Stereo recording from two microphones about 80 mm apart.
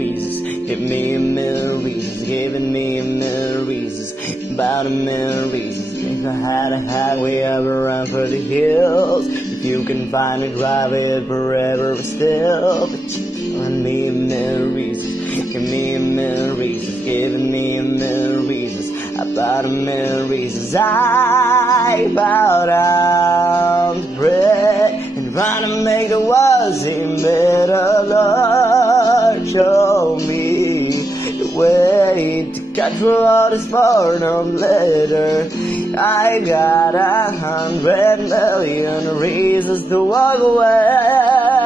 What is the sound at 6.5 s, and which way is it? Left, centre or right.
Music, left.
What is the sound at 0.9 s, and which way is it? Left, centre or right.
Music, left.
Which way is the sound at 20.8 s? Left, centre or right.
Left.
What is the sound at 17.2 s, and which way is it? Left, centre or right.
Music, left.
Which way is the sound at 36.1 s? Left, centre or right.
Left.